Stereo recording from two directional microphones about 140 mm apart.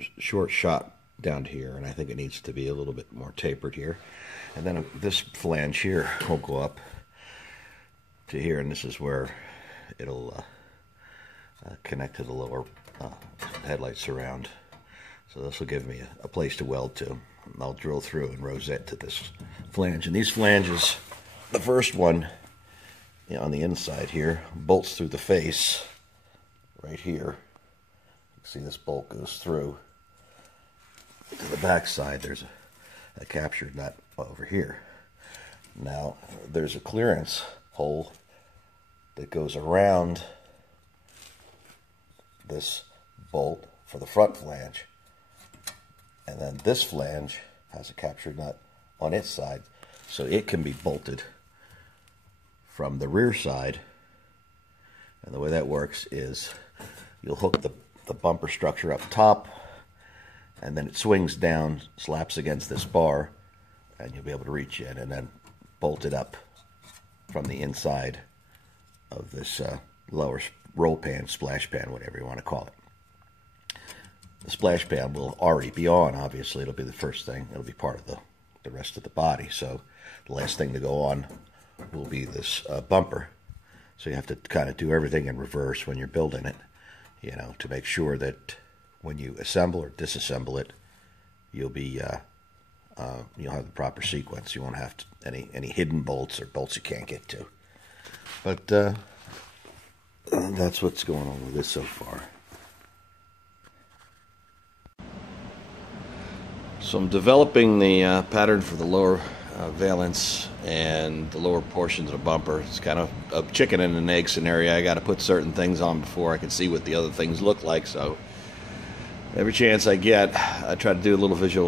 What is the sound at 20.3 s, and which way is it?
Speech, 5° right (ahead or behind).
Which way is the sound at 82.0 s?
5° right (ahead or behind).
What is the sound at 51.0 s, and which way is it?
Speech, 30° right (ahead or behind).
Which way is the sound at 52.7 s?
25° right (ahead or behind).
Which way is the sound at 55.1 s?
35° right (ahead or behind).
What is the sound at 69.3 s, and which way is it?
Speech, 15° right (ahead or behind).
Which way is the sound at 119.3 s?
5° right (ahead or behind).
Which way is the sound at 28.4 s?
15° left (ahead or behind).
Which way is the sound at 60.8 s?
5° right (ahead or behind).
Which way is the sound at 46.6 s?
25° left (ahead or behind).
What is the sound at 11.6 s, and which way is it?
Speech, 5° right (ahead or behind).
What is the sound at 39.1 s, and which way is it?
Speech, centre (ahead or behind).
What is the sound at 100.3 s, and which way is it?
Speech, 20° left (ahead or behind).